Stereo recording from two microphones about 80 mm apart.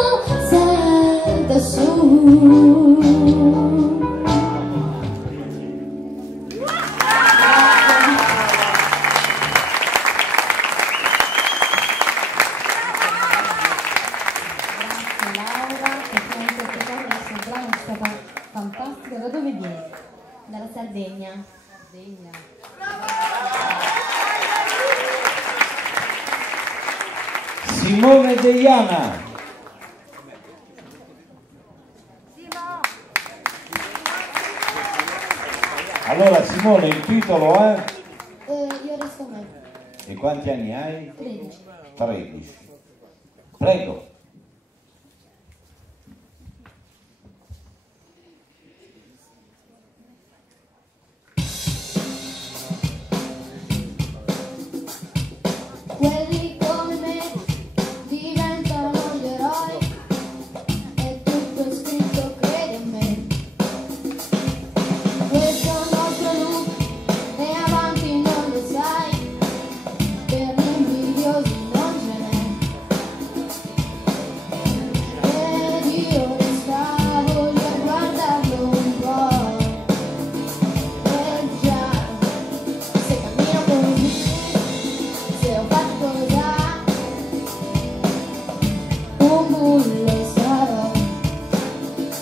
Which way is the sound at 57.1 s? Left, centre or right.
Centre.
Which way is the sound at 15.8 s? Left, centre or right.
Right.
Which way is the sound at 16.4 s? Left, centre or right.
Right.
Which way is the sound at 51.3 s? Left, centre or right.
Centre.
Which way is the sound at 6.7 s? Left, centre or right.
Right.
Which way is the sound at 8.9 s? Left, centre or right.
Right.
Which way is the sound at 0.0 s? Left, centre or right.
Centre.